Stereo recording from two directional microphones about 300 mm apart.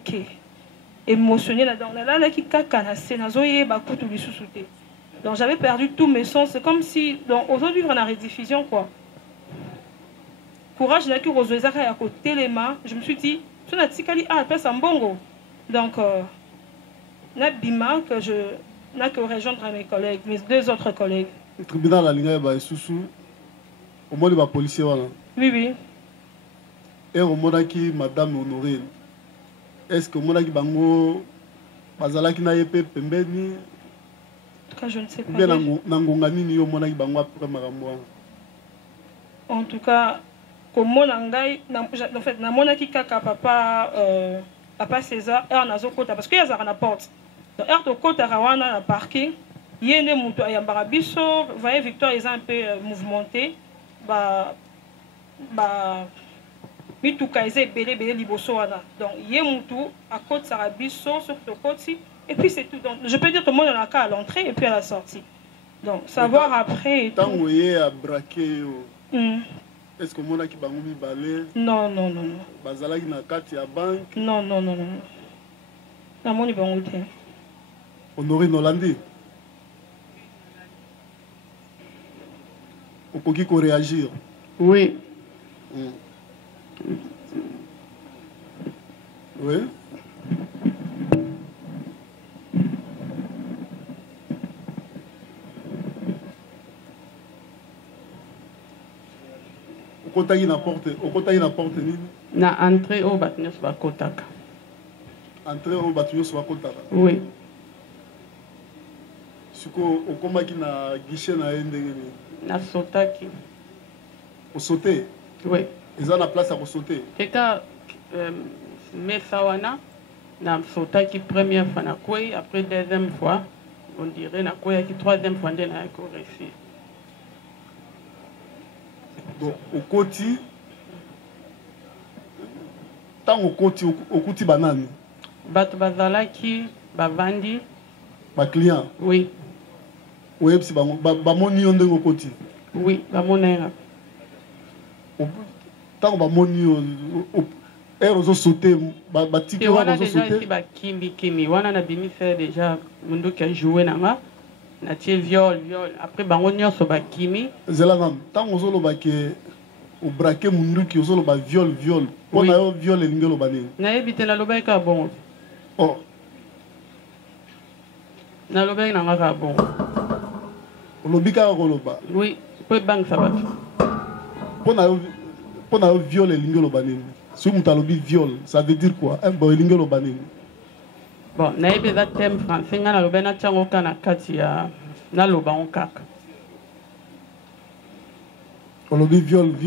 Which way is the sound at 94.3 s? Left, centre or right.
Centre.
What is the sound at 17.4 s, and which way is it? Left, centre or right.
A woman's voice, centre.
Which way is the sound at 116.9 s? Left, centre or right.
Centre.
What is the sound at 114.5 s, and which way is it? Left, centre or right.
Speech, centre.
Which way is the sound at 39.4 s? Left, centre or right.
Centre.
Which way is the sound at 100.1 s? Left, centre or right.
Centre.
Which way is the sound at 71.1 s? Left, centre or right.
Centre.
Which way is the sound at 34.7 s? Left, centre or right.
Centre.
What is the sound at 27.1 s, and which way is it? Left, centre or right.
A woman's voice, centre.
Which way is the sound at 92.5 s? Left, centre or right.
Centre.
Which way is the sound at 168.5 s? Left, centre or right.
Centre.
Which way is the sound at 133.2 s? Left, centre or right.
Centre.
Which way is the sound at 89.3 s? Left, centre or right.
Centre.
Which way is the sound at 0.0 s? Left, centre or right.
Centre.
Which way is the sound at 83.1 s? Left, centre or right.
Centre.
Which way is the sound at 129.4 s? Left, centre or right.
Centre.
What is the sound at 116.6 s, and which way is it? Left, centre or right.
A man's voice, left.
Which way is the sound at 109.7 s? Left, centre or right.
Centre.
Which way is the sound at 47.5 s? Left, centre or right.
Centre.